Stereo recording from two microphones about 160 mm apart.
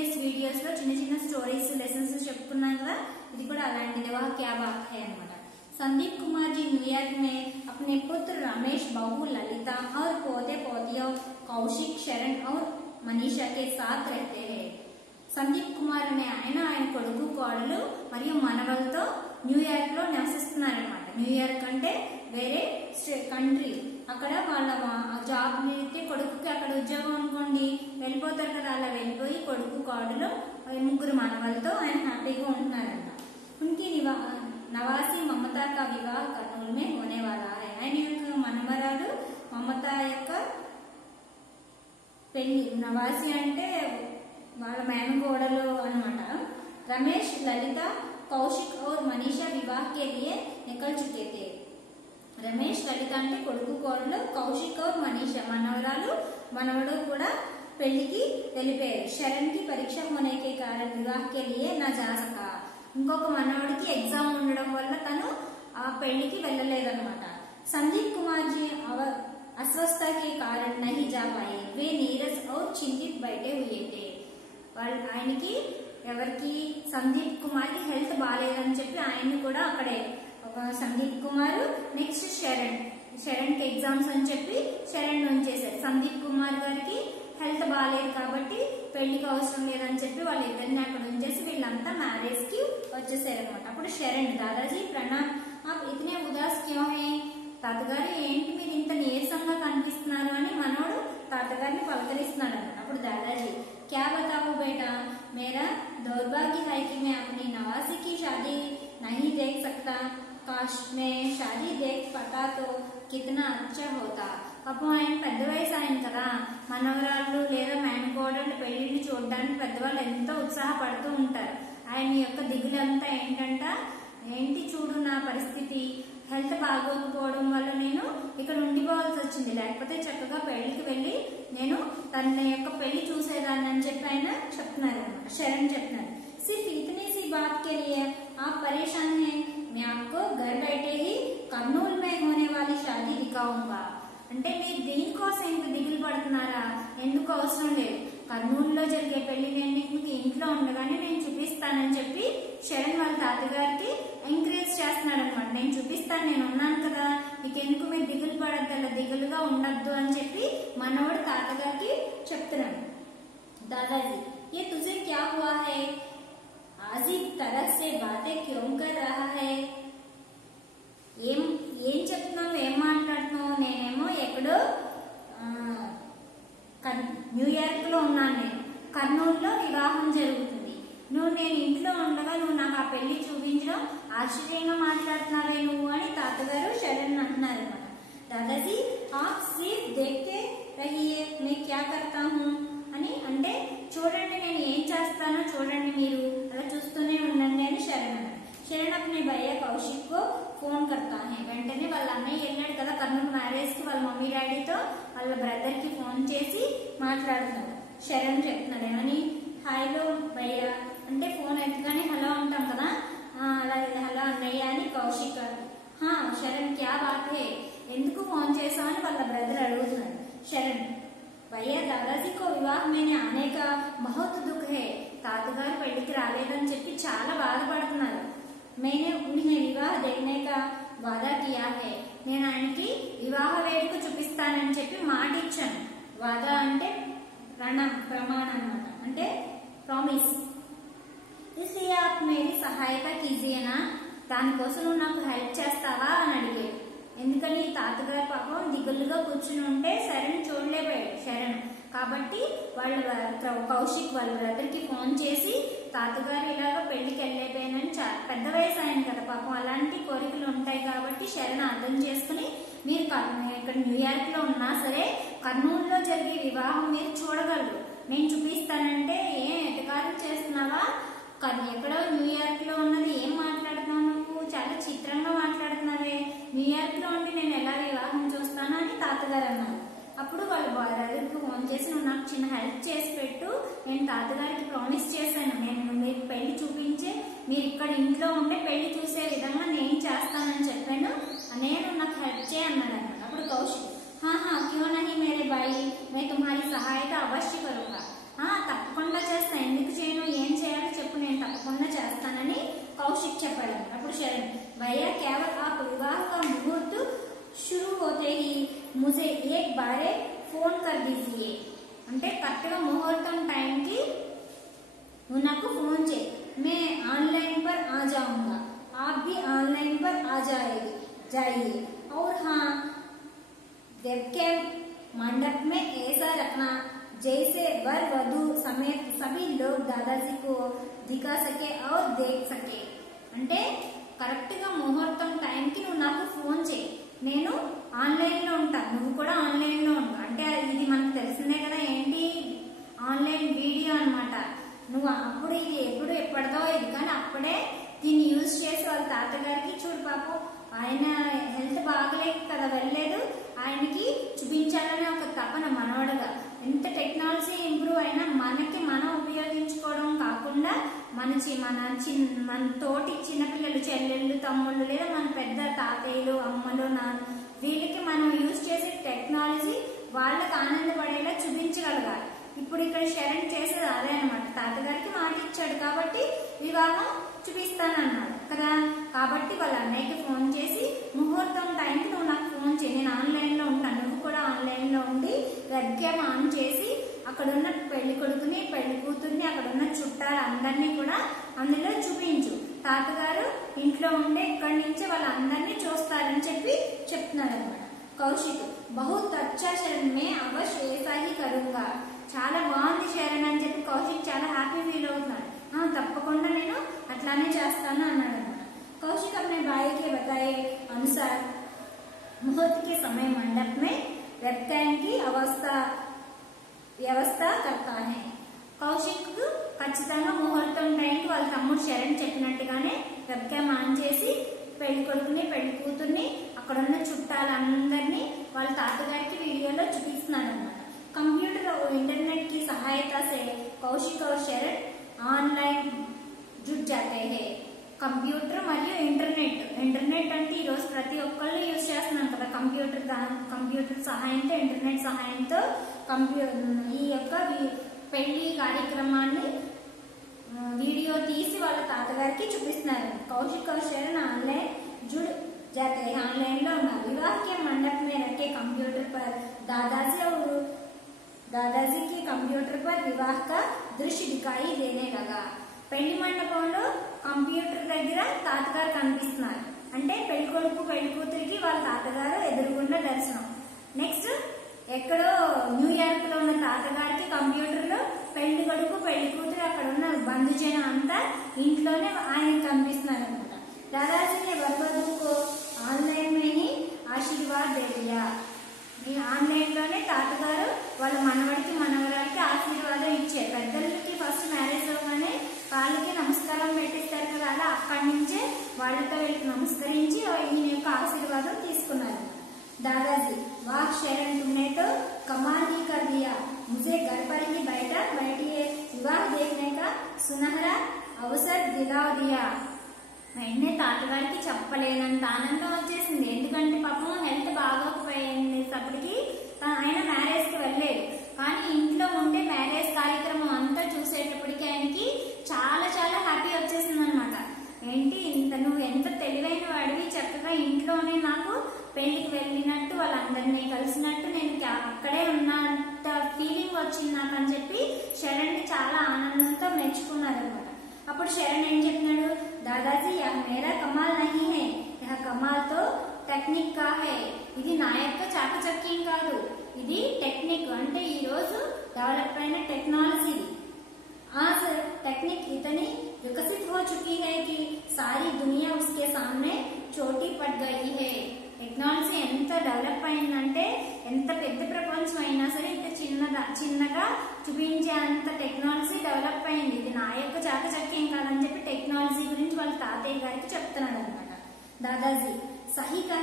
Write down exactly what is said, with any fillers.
Videos లో చిన్న చిన్న స్టోరీస్ లెసన్స్ చెప్పుకున్నాం కదా, ఇది కూడా అలాంటిదే. వా క్యా బాత్ హై అన్నమాట. संदीप कुमार जी न्यूयॉर्क में अपने पुत्र रमेश, बहू ललिता और पोते पोतियों कौशिक, शरण और मनीषा के साथ रहते हैं. సందీప్ కుమార్ అనే ఆయన ఆయన కొడుకు, కోడలు మరియు మనవలతో న్యూయార్క్ లో నివసిస్తున్నారనమాట. న్యూయార్క్ అంటే వేరే కంట్రీ. అక్కడ వాళ్ళ జాబ్ అయితే కొడుకుకి అక్కడ ఉద్యోగం అనుకోండి వెళ్ళిపోతారు కదా, అలా వెళ్ళిపోయి కొడుకు, కోడలు, ముగ్గురు మనవలతో ఆయన హ్యాపీగా ఉంటున్నారంట. ఉనికి నవాసి మమతా కా వివాహ కర్నూలు మే హోనే వాలా హై. ఆయన యొక్క మనమరాలు మమత యొక్క పెళ్లి, నవాసి అంటే వాళ్ళ మేనకోడలు అనమాట. రమేష్, లలిత, కౌశిక్ और मनीषा विवाह के लिए निकल चुके थे. రమేష్, లలిత అంటే కొడుకు, కోడలు, కౌశిక్ और మనీషా మనవరాలు, మనవడు కూడా పెళ్లికి వెళ్ళిపోయారు. శరణ్ కి పరీక్ష होने के कारण विवाह के लिए न जा सका. ఇంకొక మనవడికి ఎగ్జామ్ ఉండడం వల్ల తను ఆ పెళ్లికి వెళ్ళలేదన్నమాట. సందీప్ కుమార్ जी अस्वस्थता के कारण नहीं जा पाए. वे नीरस और चिंतित बैठे हुए थे. వాళ్ళు ఆయనకి ఎవరికి సందీప్ కుమార్ కి హెల్త్ బాగాలేదని చెప్పి ఆయన్ని కూడా అక్కడే ఒక సందీప్ కుమార్ నెక్స్ట్ శరణ్ శరణ్ కి ఎగ్జామ్స్ అని చెప్పి శరణ్ ఉంచేశారు. సందీప్ కుమార్ గారికి హెల్త్ బాగాలేదు కాబట్టి పెళ్లికి అవసరం లేదని చెప్పి వాళ్ళు ఇద్దరిని అక్కడ ఉంచేసి వీళ్ళంతా మ్యారేజ్ కి వచ్చేసారు అనమాట. అప్పుడు శరణ్, దాదాజీ ప్రణామ్, ఆప్ ఇతనే ఉదాస్ క్యో హై. తాతగారు ఏంటి మీరు ఇంత నీరసంగా కనిపిస్తున్నారు అని మనోడు తాతగారిని పలకరిస్తున్నాడు అనమాట. అప్పుడు దాదాజీ, क्या बताऊं बेटा, मेरा दौर्भाग्य है कि मैं अपनी नवासी की शादी नहीं देख सकता. काश मैं शादी देख पाता तो कितना अच्छा होता. పాపం ఆయన పెద్ద వయసు ఆయన కదా, మనవరాళ్ళు లేదా మేనకోడళ్ళు పెళ్లిని చూడడానికి పెద్దవాళ్ళు ఎంతో ఉత్సాహపడుతూ ఉంటారు. ఆయన యొక్క దిగులంతా ఏంటంట, ఏంటి చూడు నా పరిస్థితి, హెల్త్ బాగోకపోవడం వల్ల నేను ఇక్కడ ఉండిపోవాల్సి వచ్చింది, లేకపోతే చక్కగా పెళ్లికి వెళ్లి నేను తన యొక్క పెళ్లి చూసేదాన్ని అని చెప్పి ఆయన చెప్తున్నారు అనమాట. శరణ్ చెప్తున్నారు, సిర్ఫ్ ఇతనీ सी बात के लिए आप परेशान हैं. मैं आपको घर बैठे ही कर्नूल में होने वाली शादी दिखाऊंगा. అంటే మీరు దీనికోసం ఇంత దిగులు పడుతున్నారా, ఎందుకు అవసరం లేదు, కర్నూలులో జరిగే పెళ్లి నేను మీకు ఇంట్లో ఉండగానే నేను చూపిస్తానని చెప్పి శరణ్ వాళ్ళ తాతగారికి ఎంకరేజ్ చేస్తున్నాడు అనమాట. నేను చూపిస్తాను, నేను ఉన్నాను కదా, మీకెందుకు మీరు దిగులు పడద్దు, అలా దిగులుగా ఉండద్దు అని చెప్పి మనోడు తాతగారికి చెప్తున్నాడు. దాదాజీ, ये तुझे क्या हुआ है, अजीब तरह से बातें क्यों कर रहा है. ఏం ఏం చెప్తున్నావు, ఏం మాట్లాడుతున్నావు? నేనేమో ఎక్కడో న్యూయార్క్ లో ఉన్నాను, నేను కర్నూలులో వివాహం జరుగుతుంది, నువ్వు నేను ఇంట్లో ఉండగా నువ్వు నాకు ఆ పెళ్లి చూపించడం ఆశ్చర్యంగా మాట్లాడుతున్నావే నువ్వు అని తాతగారు శరణ్ అంటున్నారు అనమాట. దాదాజీ आप सिर्फ देखते रहिए मैं क्या करता हूँ అని అంటే చూడండి నేను ఏం చేస్తానో చూడండి, మీరు అలా చూస్తూనే ఉండండి అని శరణ్ అన్నాడు. శరణ్ अपने भैया कौशिक को फोन करता है. వెంటనే వాళ్ళ అన్నయ్య వెళ్ళాడు కదా కర్నూలు మ్యారేజ్ కి, వాళ్ళ మమ్మీ డాడీతో వాళ్ళ బ్రదర్ కి ఫోన్ చేసి మాట్లాడుతున్నాడు. శరణ్ చెప్తున్నాడు ఏమని, హలో భయ్యా అంటే ఫోన్ ఎత్తుగానే హలో అంటాం కదా, అలా హలో అన్నయ్య అని కౌశిక్. శరణ్ క్యా బాత్ హే, ఎందుకు ఫోన్ చేసామని వాళ్ళ బ్రదర్ అడుగుతున్నాడు. శరణ్ భయ్యా దాదాజీ కో వివాహం మేనే ఆనే కా బహుత్ దుఃఖ్ హే, తాతగారు పెళ్లికి రాలేదని చెప్పి చాలా బాధపడుతున్నారు. मैंने उन्हें विवाह देखने का वादा किया है, నేను ఆయనకి వివాహ వేడుక చూపిస్తానని చెప్పి మాట ఇచ్చాను. వాదా అంటే ప్రణం ప్రమాణం అన్నమాట, అంటే ప్రామిస్. इसलिए आप मेरी सहायता कीजिए ना, దానికోసం నువ్వు నాకు హెల్ప్ చేస్తావా అని అడిగాడు. ఎందుకని తాతగారు పాపం దిగులుగా కూర్చుని ఉంటే శరణ్ చూడలేపోయాడు శరణ్, కాబట్టి వాళ్ళ కౌశిక్ వాళ్ళ బ్రదర్ కి ఫోన్ చేసి తాతగారు ఇలాగ పెళ్లికి వెళ్ళిపోయానని, పెద్ద వయసు అయింది కదా పాపం, అలాంటి కోరికలు ఉంటాయి కాబట్టి శరణ్ అర్థం చేసుకుని మీరు ఇక్కడ న్యూయార్క్ లో ఉన్నా సరే కర్నూలులో జరిగే వివాహం మీరు చూడగలరు, నేను చూపిస్తానంటే ఏం ఎటకారం చేస్తున్నావా, ఎక్కడో న్యూయార్క్ లో ఉన్నది ఏం మాట్లాడుతున్నావు నువ్వు, చాలా చిత్రంగా మాట్లాడుతున్నావే, న్యూయార్క్ లో ఉండి నేను ఎలా వివాహం చూస్తాను అని తాతగారు అన్నారు. అప్పుడు వాళ్ళ బ్రదర్కి ఫోన్ చేసి నువ్వు నాకు చిన్న హెల్ప్ చేసి పెట్టు, నేను తాతగారికి ప్రామిస్ చేశాను, నేను మీకు పెళ్లి చూపించే మీరు ఇక్కడ ఇంట్లో ఉండే పెళ్లి చూసే విధంగా నేను చేస్తానని చెప్పాను, నేను నాకు హెల్ప్ చేయన్నాడు అన్నమాట. అప్పుడు కౌశిక్ హాహా క్యూ నహీ మేరే బాయి మే తుమ్హారీ సహాయత అవశ్య కరుంగా, తప్పకుండా చేస్తా, ఎందుకు చేయను, ఏం చేయాలో చెప్పు, నేను తప్పకుండా చేస్తానని కౌశిక్ చెప్పాడు. అప్పుడు శరణ్ భయ్యా కేవల్ ఆ వివాహ ముహూర్తు शुरू होते ही मुझे एक बार फोन कर दीजिए అంటే కరెక్ట్గా ముహూర్తం టైం కి నువ్వు నాకు ఫోన్ చేయి मैं ऑनलाइन पर आ जाऊंगा आप भी ऑनलाइन पर आ जाएगी जाइए और हाँ वेबकैम मंडप में ऐसा रखना जैसे वर वधू समेत सभी लोग दादाजी को दिखा सके और देख सके అంటే కరెక్ట్ గా ముహూర్తం టైం కి నువ్వు నాకు ఫోన్ చేయి నేను ఆన్లైన్ లో ఉంటా నువ్వు కూడా ఆన్లైన్ లో ఉంటా అంటే ఇది మనకు తెలిసిందే కదా ఏంటి ఆన్లైన్ వీడియో అన్నమాట నువ్వు అప్పుడు ఇది ఎప్పుడు ఎప్పటిదో ఇది కానీ అప్పుడే దీన్ని యూజ్ చేసి వాళ్ళ తాతగారికి చూడు పాపం ఆయన హెల్త్ బాగలేక కదా వెళ్ళలేదు ఆయనకి చూపించాలనే ఒక తపన మనవడగా ఎంత టెక్నాలజీ ఇంప్రూవ్ అయినా మనకి మనం ఉపయోగించుకోవడం కాకుండా మన మన చిన్న మన తోటి చిన్నపిల్లలు చెల్లెళ్ళు తమ్ముళ్ళు లేదా మన పెద్ద తాతయ్యలు అమ్మలు నాన్న వీళ్ళకి మనం యూజ్ చేసే టెక్నాలజీ వాళ్ళకి ఆనందపడేలా చూపించగలగాలి ఇప్పుడు ఇక్కడ శరణ్ చేసేది అదే అనమాట తాతగారికి మాట ఇచ్చాడు కాబట్టి వివాహం చూపిస్తానన్నాడు కదా కాబట్టి వాళ్ళ అన్నయ్యకి ఫోన్ చేసి ముహూర్తం టైంకి నువ్వు నాకు ఫోన్ చేయి నేను ఆన్లైన్ లో ఉంటాను నువ్వు కూడా ఆన్లైన్ లో ఉండి వెబ్కామ్ ఆన్ చేసి అక్కడ ఉన్న పెళ్లి కొడుకుని పెళ్లి కూతుర్ని అక్కడ ఉన్న చుట్టాలు అందరినీ కూడా అందులో చూపించు తాతగారు ఇంట్లో ఉండే ఇక్కడి నుంచి వాళ్ళందరినీ చూస్తారని చెప్పి చెప్తున్నాడు అనమాట కౌశిక్ బహుత్ అచ్చా శరణ్ మే అవశ్య ఏసా హీ కరుంగా చాలా బాగుంది శరణ్ అని చెప్పి కౌశిక్ చాలా హ్యాపీ ఫీల్ అవుతున్నాడు తప్పకుండా నేను అట్లానే చేస్తాను అన్నాడు అనమాట कौशिक अपने भाई के बताए अनुसार मुहूर्त के समय मंडप में वेबकैम की अवस्था व्यवस्था करता है కౌశిక్ ఖచ్చితంగా ముహూర్తం టైంకి వాళ్ళ తమ్ముడు శరణ్ చెప్పినట్టుగానే వెబ్కామ్ ఆన్ చేసి పెళ్లి కొడుకుని పెళ్లి కూతుర్ని అక్కడ ఉన్న చుట్టాలందరినీ వాళ్ళ తాతగారికి వీడియోలో చూపిస్తున్నాడు అన్నమాట कंप्यूटर और इंटरनेट की सहायता से कौशिक और शरण ऑनलाइन जुट जाते हैं కంప్యూటర్ మరియు ఇంటర్నెట్ ఇంటర్నెట్ అంటే ఈ రోజు ప్రతి ఒక్కళ్ళు యూజ్ చేస్తున్నాం కదా కంప్యూటర్ కంప్యూటర్ సహాయంతో ఇంటర్నెట్ సహాయంతో కంప్యూటర్ ఈ యొక్క పెళ్లి కార్యక్రమాన్ని వీడియో తీసి వాళ్ళ తాతగారికి చూపిస్తున్నారు కౌశిక్ और शरण ऑनलाइन जुड़ जाते हैं ऑनलाइन లో ఉన్నారు विवाह के मंडप में रखे कंप्यूटर पर दादाजी और दादाजी के कंप्यूटर पर विवाह का दृश्य दिखाई देने लगा పెళ్లి మండపంలో కంప్యూటర్ దగ్గర తాతగారు కనిపిస్తున్నారు అంటే పెళ్లి కొడుకు పెళ్లి కూతురికి వాళ్ళ తాతగారు ఎదురుగుండా దర్శనం నెక్స్ట్ ఎక్కడో న్యూయార్క్ లో ఉన్న తాతగారికి కంప్యూటర్ లో పెళ్లి కొడుకు పెళ్లి కూతురు అక్కడ ఉన్న బంధుజనం అంతా ఇంట్లోనే ఆయన కనిపిస్తున్నారు అనమాట दादाजी ने वर वधू को ऑनलाइन में ही आशीर्वाद दे दिया ఆన్లైన్ లోనే తాతగారు వాళ్ళ మనవడికి మనవరాలకి ఆశీర్వాదం ఇచ్చారు పెద్దలకి ఫస్ట్ మ్యారేజ్ అవగానే వాళ్ళకి నమస్కారం పెట్టిస్తారు కదా అలా అక్కడి నుంచే వాళ్ళతో వీళ్ళకి నమస్కరించి ఈయన యొక్క ఆశీర్వాదం తీసుకున్నారు दादाजी वाह शरण तुमने तो कमाल ही कर दिया मुझे घर पर ही बैठा बैठिए विवाह देखने का सुनहरा अवसर दिला दिया వెంటనే తాతగారికి చెప్పలేనంత ఆనందం వచ్చేసింది ఎందుకంటే పాపం హెల్త్ బాగోకపోయేటప్పటికి ఆయన మ్యారేజ్ కి వెళ్ళలేదు కానీ ఇంట్లో ఉండే మ్యారేజ్ కార్యక్రమం అంతా చూసేటప్పటికి ఆయనకి చాలా చాలా హ్యాపీ వచ్చేసింది అనమాట ఏంటి ఇంత నువ్వు ఎంత తెలివైన వాడివి చక్కగా ఇంట్లోనే నాకు పెళ్లికి వెళ్ళినట్టు వాళ్ళందరినీ కలిసినట్టు నేను అక్కడే ఉన్నంత ఫీలింగ్ వచ్చింది నాకు అని చెప్పి శరణ్ చాలా ఆనందంతో మెచ్చుకున్నారు అనమాట అప్పుడు శరణ్ ఏం చెప్పినాడు दादाजी यह मेरा कमाल नहीं है यह कमाल तो टेक्निक का है ఇది నా యొక్క చాకచక్యం కాదు ఇది టెక్నిక్ అంటే ఈ రోజు డెవలప్ అయిన టెక్నాలజీ आज टेक्निक इतनी विकसित हो चुकी है कि सारी दुनिया उसके सामने चोटी पड़ गई है టెక్నాలజీ ఎంత డెవలప్ అయిందంటే ఎంత పెద్ద ప్రపంచం అయినా సరే ఇంత చిన్నగా చిన్నగా చూపించే అంత టెక్నాలజీ డెవలప్ అయింది ఇది నా యొక్క చాకచక్యం కాదని చెప్పి టెక్నాలజీ గురించి వాళ్ళ తాతయ్య గారికి చెప్తున్నాడు అనమాట దాదాజీ సహీ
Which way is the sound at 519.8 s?
15° left (ahead or behind).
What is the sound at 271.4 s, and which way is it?
A woman's voice, 25° left (ahead or behind).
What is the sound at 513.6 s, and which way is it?
A woman's voice, 15° left (ahead or behind).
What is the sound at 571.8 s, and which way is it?
A woman's voice, 15° left (ahead or behind).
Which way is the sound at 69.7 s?
25° left (ahead or behind).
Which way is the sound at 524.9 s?
20° left (ahead or behind).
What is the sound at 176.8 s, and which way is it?
A woman's voice, 20° left (ahead or behind).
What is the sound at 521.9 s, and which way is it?
A woman's voice, 15° left (ahead or behind).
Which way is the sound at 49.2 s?
25° left (ahead or behind).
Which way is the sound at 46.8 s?
25° left (ahead or behind).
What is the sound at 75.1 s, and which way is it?
A woman's voice, 20° left (ahead or behind).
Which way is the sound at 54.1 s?
25° left (ahead or behind).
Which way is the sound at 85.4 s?
15° left (ahead or behind).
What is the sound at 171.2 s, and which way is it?
A woman's voice, 15° left (ahead or behind).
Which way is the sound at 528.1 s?
15° left (ahead or behind).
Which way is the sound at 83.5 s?
15° left (ahead or behind).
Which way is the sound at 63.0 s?
15° left (ahead or behind).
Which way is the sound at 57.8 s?
20° left (ahead or behind).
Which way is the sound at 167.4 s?
25° left (ahead or behind).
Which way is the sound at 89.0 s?
15° left (ahead or behind).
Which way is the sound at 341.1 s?
15° left (ahead or behind).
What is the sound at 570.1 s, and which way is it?
A woman's voice, 15° left (ahead or behind).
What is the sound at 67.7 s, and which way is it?
A woman's voice, 20° left (ahead or behind).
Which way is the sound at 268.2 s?
15° left (ahead or behind).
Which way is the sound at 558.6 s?
25° left (ahead or behind).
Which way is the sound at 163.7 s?
25° left (ahead or behind).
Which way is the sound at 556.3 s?
25° left (ahead or behind).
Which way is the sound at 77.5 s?
15° left (ahead or behind).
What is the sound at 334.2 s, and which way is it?
A woman's voice, 25° left (ahead or behind).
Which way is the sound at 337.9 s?
15° left (ahead or behind).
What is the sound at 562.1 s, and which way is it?
A woman's voice, 15° left (ahead or behind).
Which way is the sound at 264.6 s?
15° left (ahead or behind).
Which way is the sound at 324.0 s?
25° left (ahead or behind).